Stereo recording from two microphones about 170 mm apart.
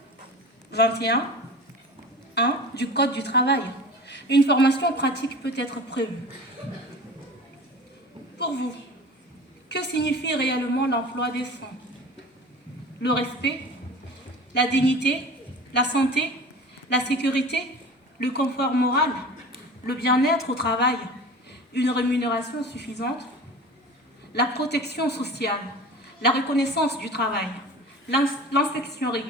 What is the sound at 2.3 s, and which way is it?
A woman's voice, 80° left.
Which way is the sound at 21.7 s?
90° left.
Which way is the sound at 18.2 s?
70° left (ahead or behind).